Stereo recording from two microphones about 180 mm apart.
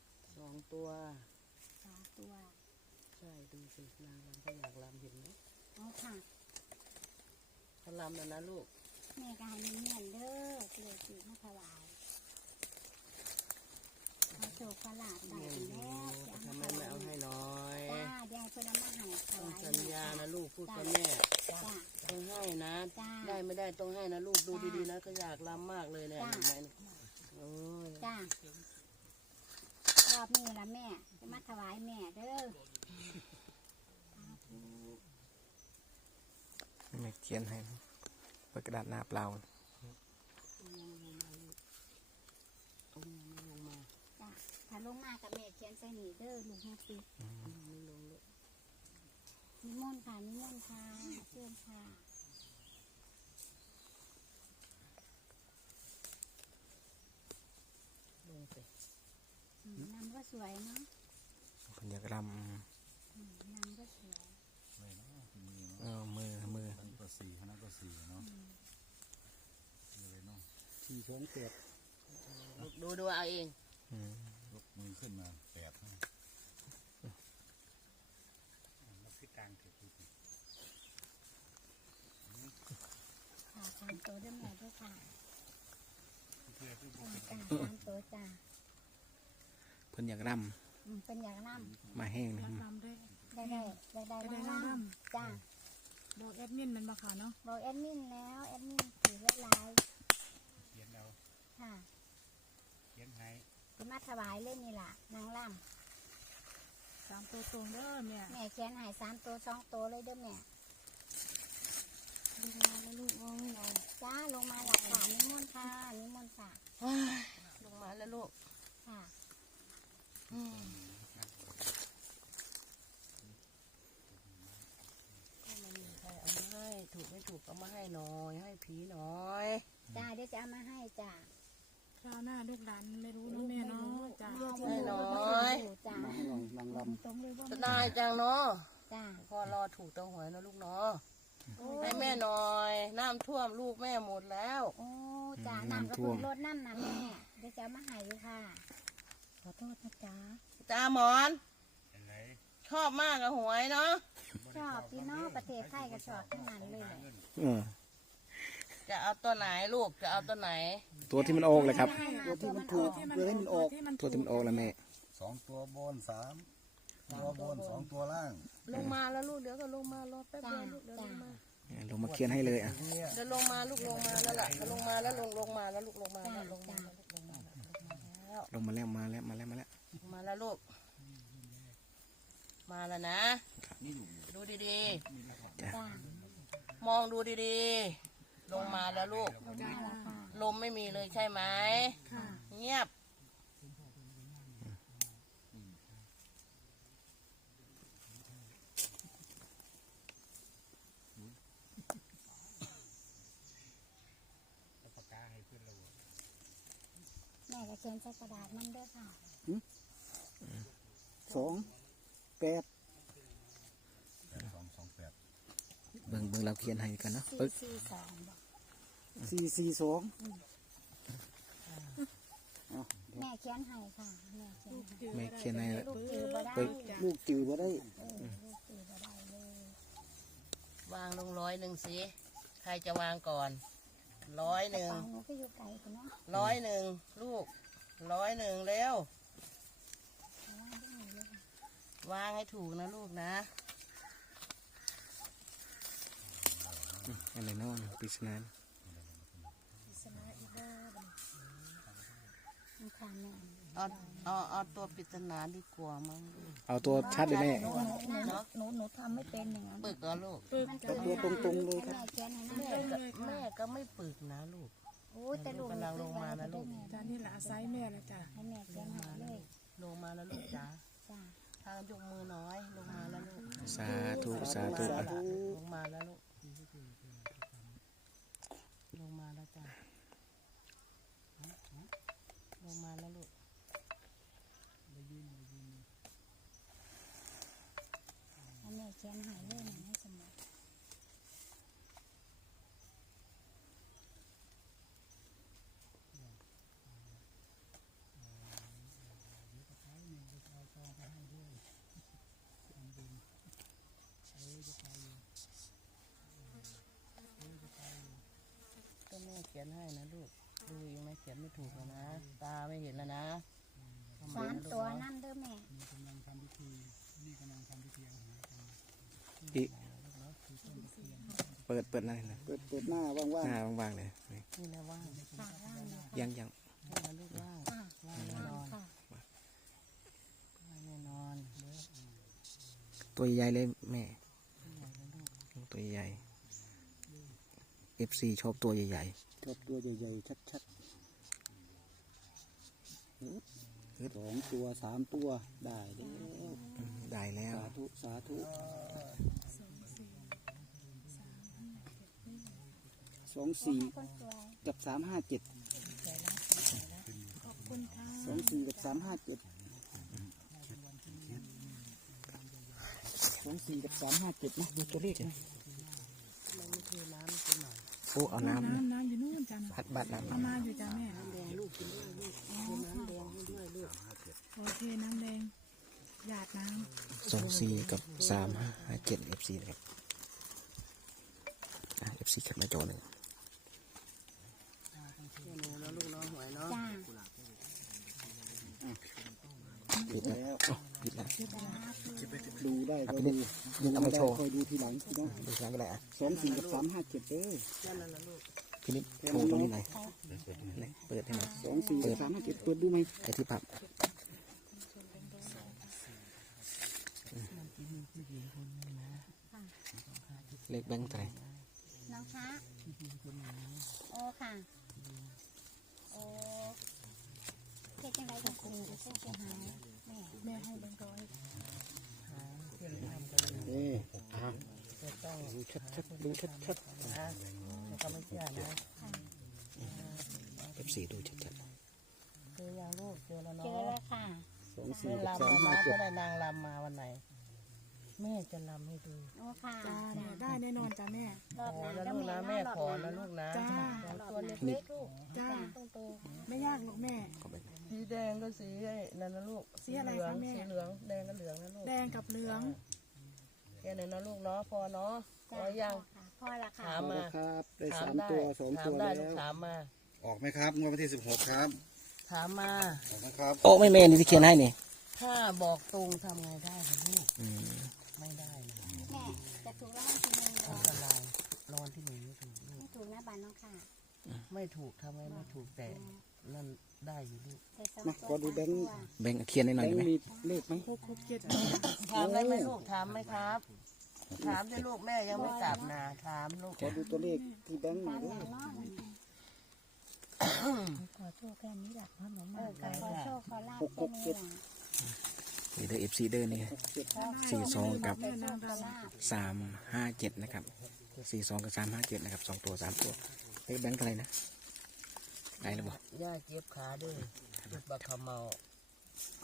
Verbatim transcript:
สองตัวสองตัวใช่ดูสินางรำก็อยากรำเห็นไหมอ๋อค่ะเขารำแล้วนะลูกแม่ก็ให้มีเงินเด้อเกลือสีมาถวายเอาโศกประหลาดได้แล้วทำไมไม่เอาให้น้อยจ้าแดงคนละมาให้ถวายสัญญานะลูกพูดกับแม่ต้องให้นะได้ไม่ได้ต้องให้นะลูกดูดีๆนะก็อยากรำมากเลยเนี่ยเห็นไหมโอ้ยจ้ารอบนี้ละแม่จะมาถวายแม่เด้อแม่เขียนให้เปิดกระดาษหน้าเปล่าจ้ะถ้าลงมากับแม่เขียนใส่หนีเด้อลุงแฮปปี้นิมนต์ค่ะนิมนต์ค่ะเชิญค่ะลงไปนำก็สวยเนาะคนอยากรำนำก็สวยเออมือมือมันก็สี่คณะก็สี่เนาะเลยเนาะสี่ช้อนเจ็ดดูดูเอาเองยกมือขึ้นมาแปดนะรับที่กลางเถิดทีค่ะตามโต๊ะด้วยแม่ด้วยค่ะตามโต๊ะจ้าเพิ่นอยากรำเป็นอยากรำมาแห้งนะได้ได้ได้ได้ได้รำจ้าบอกแอดมินมันมาค่ะเนาะบอกแอดมินแล้วแอดมินถือเวลาเขียนเราค่ะเขียนให้จะมาถวายเล่นนี่แหละนางรำสามตัวตรงเด้อแม่แม่เขียนให้สามตัวสองตัวเลยเด้อแม่ลงมาแล้วลูกเอาจ้าลงมาหลักฐานนิมนต์ค่ะนิมนต์ค่ะลงมาแล้วลูกค่ะก็ไม่มีใครเอามาให้ถูกไม่ถูกเอามาให้หน่อยให้ผีหน่อยจ้าเดี๋ยวจะเอามาให้จ้าคราวหน้าลูกหลานไม่รู้นะแม่เนาะจ้าให้หน่อยจ้านางรำสบายจังเนาะจ้าพอรอถูกตัวหวยนะลูกเนาะให้แม่หน่อยน้ำท่วมลูกแม่หมดแล้วโอ้จ้าน้ำกระพุ้งรถน้ำน้ำแม่เดี๋ยวจะมาให้ค่ะขอโทษนะจ๊ะจ้าหมอนชอบมากกับหวยเนาะชอบที่นอกประเทศไทยก็ชอบทั้งนั้นเลยจะเอาตัวไหนลูกจะเอาตัวไหนตัวที่มันออกเลยครับตัวที่มันถูกตัวที่มันออกตัวที่มันออกแล้วแม่สองตัวบนสามตัวบนสองตัวล่างลงมาแล้วลูกเดี๋ยวก็ลงมารอแป๊บเดียวลูกเดี๋ยวลงมาลงมาเขียนให้เลยอ่ะเดี๋ยวลงมาลูกลงมาแล้วล่ะลงมาแล้วลงลงมาแล้วลูกลงมาแล้วลงมาลงมาลงมาแล้วมาแล้วมาแล้วมาแล้วมาแล้วลูกมาแล้วนะดูดีๆมองดูดีๆลงมาแล้วลูกลมไม่มีเลยใช่ไหมเงียบแม่จะเขียนใส่กระดาษนั่นด้วยค่ะสองแปดสองสองแปดเบิ่งเบิ่งเราเขียนให้กันนะปึ๊กสี่สองสี่สี่สองแม่เขียนให้ค่ะแม่เขียนให้ปึ๊กลูกจืดบ่ได้วางลงร้อยหนึ่งสิใครจะวางก่อนร้อยหนึ่งร้อยหนึ่งลูกร้อยหนึ่งเร็ววางให้ถูกนะลูกนะอะไรน้องปริศนาปริศนาอีกแล้วเอาเอาเอาตัวปริศนาดีกว่ามั้งเอาตัวชัดเลยแม่หนูหนูทำไม่เป็นอย่างนั้นปึกเหรอลูกตัวตรงตรงเลยครับแม่แม่ก็ไม่ปึกนะลูกโอ้แต่ลูกกำลังลงมานะลูกจ้านี่แหละไซส์แม่นะจ้าให้แม่ลงมาเลยลงมาแล้วลูกจ้า ทางยกมือน้อยลงมาแล้วลูกสาธุสาธุลงมาแล้วลูกลงมาแล้วจ้ะลงมาแล้วลูกอันนี้แขนหายเลยนะให้สมองก็แม่เขียนให้นะลูกดูยังไม่เขียนไม่ถูกนะตาไม่เห็นแล้วนะสามตัวนั่นเด้อแม่กำลังทำพิธีนี่กำลังทำพิธีเอาหากันอีเปิดเปิดหน้าเลยเปิดเปิดหน้าว่างๆหน้าว่างๆเลยนี่นะว่างยังยังลูกว่างว่างแน่นอนว่างแน่นอนตัวใหญ่เลยแม่ตัวใหญ่เอฟซีชอบตัวใหญ่ๆชอบตัวใหญ่ๆชัดๆสองตัวสามตัวได้แล้วได้แล้วสาธุสาธุสองสี่กับสามห้าเจ็ดสองสี่กับสามห้าเจ็ดสองสี่กับสามห้าเจ็ดนะดูตัวเลขนะโอ้เอาน้ำน้ำน้ำอยู่นู่นจ้ะผัดบัตรน้ำเอามาอยู่จ้ะแม่น้ำแดงลูกกินด้วยลูกน้ำแดงด้วยลูกโอเคน้ำแดงหยาดน้ำสองสี่กับสามห้าเจ็ดเอฟซีนะครับเอฟซีขัดมาจอเลยหนูแล้วลูกน้องหวยเนาะปิดแล้วปิดแล้วดูได้ก็ดูยังเอามาโชว์คอยดูทีหลังนะดูทีหลังก็ได้อะสองสี่กับสามห้าเจ็ดเด้อพี่นิดโชว์ตรงนี้หน่อยเปิดให้หน่อยสองสี่กับสามห้าเจ็ดเปิดดูไหมไอ้ที่พับเลขแบงค์ไทยน้องคะโอ้ค่ะโอ้เฮ็ดจังไดกับคุณเส้นหายแม่แม่ให้แบงค์ร้อยเอ๊ะต้องดูชัดๆดูชัดๆนะก็ไม่เชื่อนะเอฟซีดูชัดๆเจอยังลูกเจอแล้วเนาะเจอแล้วค่ะสองสี่สามห้าเจ็ดได้นางรำมาวันไหนแม่จะรำให้ดูโอ้ค่ะได้แน่นอนจ้ะแม่รอบหน้าแล้วลูกนะแม่ขอนะลูกนะตัวเล็กๆลูกจ้าโตๆไม่ยากหรอกแม่สีแดงก็สีนั่นนะลูกสีอะไรคะแม่สีเหลืองแดงกับเหลืองนะลูกแดงกับเหลืองแค่นั้นนะลูกเนาะพอเนาะพอยังพอละค่ะถามมาครับได้สามตัวสองตัวแล้วถามมาออกไหมครับงวดวันที่สิบหกครับถามมาออกไหมครับโอ้ไม่แม่นี่ที่เขียนให้นี่ถ้าบอกตรงทำไงได้คะลูกไม่ได้นะแม่จะถูกรางวัลที่หนึ่งอันตรายรางวัลที่หนึ่งไม่ถูกไม่ถูกนะบ้านน้องค่ะไม่ถูกทำไมไม่ถูกแต่นั่นได้อยู่ลูกมาขอดูแบงค์แบงค์เขียนให้หน่อยได้ไหมเลขไหมถามได้ไหมลูกถามไหมครับถามได้ลูกแม่ยังไม่กลับนะถามลูกขอดูตัวเลขที่แบงค์หน่อยด้วยขอโชคแค่นี้แหละพ่อหนูมาขอโชคขอลาบแค่นี้นี่เดอเอฟซีเดอร์นี่สี่สองกับสามห้าเจ็ดนะครับสี่สองกับสามห้าเจ็ดนะครับสองตัวสามตัวเลขแบงค์เท่าไหร่นะได้หรือเปล่าย่าเก็บขาด้วยจุดบักขมเมา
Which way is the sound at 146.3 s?
10° left (ahead or behind).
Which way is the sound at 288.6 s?
10° right (ahead or behind).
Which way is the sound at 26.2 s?
15° left (ahead or behind).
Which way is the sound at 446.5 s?
65° left (ahead or behind).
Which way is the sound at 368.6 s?
60° left (ahead or behind).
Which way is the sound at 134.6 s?
20° left (ahead or behind).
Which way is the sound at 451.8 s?
70° left (ahead or behind).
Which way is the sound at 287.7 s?
25° right (ahead or behind).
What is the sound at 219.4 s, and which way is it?
Speech, 15° right (ahead or behind).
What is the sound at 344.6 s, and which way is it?
Speech, 25° right (ahead or behind).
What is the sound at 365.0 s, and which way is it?
Speech, 35° right (ahead or behind).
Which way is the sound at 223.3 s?
20° left (ahead or behind).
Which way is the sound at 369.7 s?
15° right (ahead or behind).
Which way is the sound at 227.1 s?
20° right (ahead or behind).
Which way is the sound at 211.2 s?
15° right (ahead or behind).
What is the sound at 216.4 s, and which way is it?
Speech, centre (ahead or behind).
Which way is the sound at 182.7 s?
10° left (ahead or behind).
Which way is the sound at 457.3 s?
50° right (ahead or behind).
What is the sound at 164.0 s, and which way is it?
Speech, 20° right (ahead or behind).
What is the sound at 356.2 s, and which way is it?
Crumpling, 55° left (ahead or behind).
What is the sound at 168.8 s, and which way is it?
Speech, 15° left (ahead or behind).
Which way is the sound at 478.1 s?
15° right (ahead or behind).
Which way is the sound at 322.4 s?
20° right (ahead or behind).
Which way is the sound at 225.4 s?
Centre (ahead or behind).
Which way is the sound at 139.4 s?
10° left (ahead or behind).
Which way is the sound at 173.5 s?
15° left (ahead or behind).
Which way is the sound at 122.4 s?
15° right (ahead or behind).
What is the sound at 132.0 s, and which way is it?
Speech, 90° left.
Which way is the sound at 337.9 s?
15° right (ahead or behind).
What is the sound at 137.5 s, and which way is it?
Speech, 15° left (ahead or behind).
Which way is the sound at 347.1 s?
15° right (ahead or behind).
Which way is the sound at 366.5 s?
10° right (ahead or behind).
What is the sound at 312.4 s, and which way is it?
A woman's voice, centre (ahead or behind).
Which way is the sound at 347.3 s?
15° right (ahead or behind).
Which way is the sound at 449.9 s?
70° left (ahead or behind).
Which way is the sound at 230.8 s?
Centre (ahead or behind).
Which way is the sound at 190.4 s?
10° left (ahead or behind).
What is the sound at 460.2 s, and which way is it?
Speech, 55° left (ahead or behind).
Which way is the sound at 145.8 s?
5° right (ahead or behind).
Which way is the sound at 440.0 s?
75° left (ahead or behind).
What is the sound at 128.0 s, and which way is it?
Speech, centre (ahead or behind).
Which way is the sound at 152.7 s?
Centre (ahead or behind).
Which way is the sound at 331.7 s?
Centre (ahead or behind).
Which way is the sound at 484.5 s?
15° left (ahead or behind).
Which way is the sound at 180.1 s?
10° left (ahead or behind).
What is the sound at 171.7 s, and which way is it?
Speech, 5° right (ahead or behind).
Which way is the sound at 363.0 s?
20° right (ahead or behind).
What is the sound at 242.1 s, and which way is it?
Speech, centre (ahead or behind).